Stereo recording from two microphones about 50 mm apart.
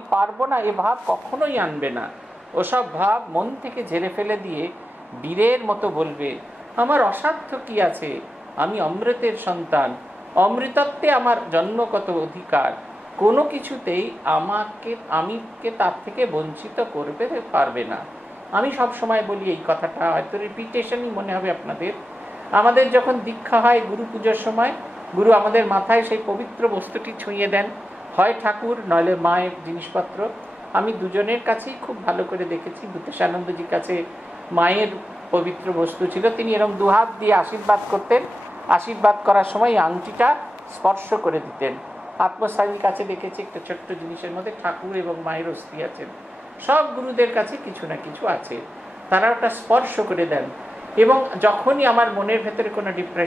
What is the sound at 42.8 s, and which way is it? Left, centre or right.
A woman's voice, right.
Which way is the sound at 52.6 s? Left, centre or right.
Right.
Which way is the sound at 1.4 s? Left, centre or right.
Right.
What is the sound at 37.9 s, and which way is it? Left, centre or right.
Speech, right.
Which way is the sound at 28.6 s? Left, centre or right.
Right.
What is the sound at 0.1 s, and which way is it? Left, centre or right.
Speech, right.